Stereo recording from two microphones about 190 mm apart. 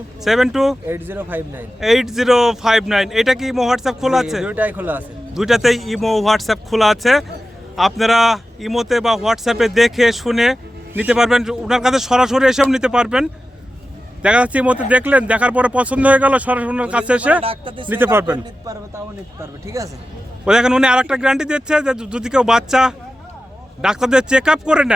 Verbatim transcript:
Seven two eight zero five nine eight zero five nine. এটা কি imo WhatsApp খোলা আছে? দুইটাই খোলা আছে, দুইটাতেই ইমো হোয়াটসঅ্যাপ খোলা আছে। আপনারা ইমোতে বা হোয়াটসঅ্যাপে দেখে শুনে নিতে পারবেন, ওনার কাছে সরাসরি এসেও নিতে পারবেন। দেখা যাচ্ছে ইমোতে দেখলেন, দেখার পরে পছন্দ হয়ে গেল, সরাসরি ওনার কাছে এসে নিতে পারবেন। ঠিক আছে, ও দেখেন উনি আর একটা গ্যারান্টি দিচ্ছে যে যদি কেউ বাচ্চা ডাক্তারদের চেক আপ করে নেয়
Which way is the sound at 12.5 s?
Centre (ahead or behind).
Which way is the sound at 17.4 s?
25° right (ahead or behind).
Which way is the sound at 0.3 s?
Centre (ahead or behind).